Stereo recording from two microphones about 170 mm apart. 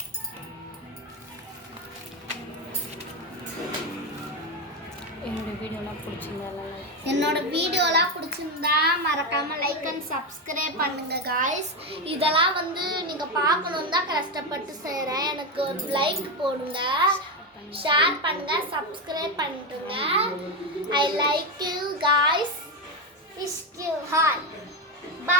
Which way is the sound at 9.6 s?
60° right (ahead or behind).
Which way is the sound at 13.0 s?
25° right (ahead or behind).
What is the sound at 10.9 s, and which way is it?
A woman's voice, 70° right (ahead or behind).